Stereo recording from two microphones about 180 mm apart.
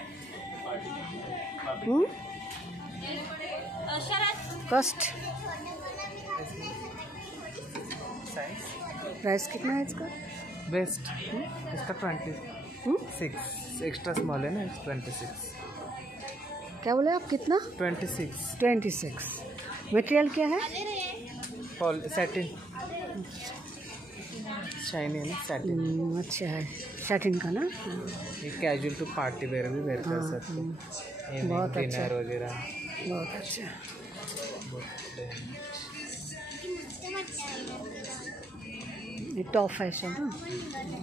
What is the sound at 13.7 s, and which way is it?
Speech, centre (ahead or behind).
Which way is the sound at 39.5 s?
10° right (ahead or behind).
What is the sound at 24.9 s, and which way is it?
Speech, 5° left (ahead or behind).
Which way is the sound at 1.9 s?
5° left (ahead or behind).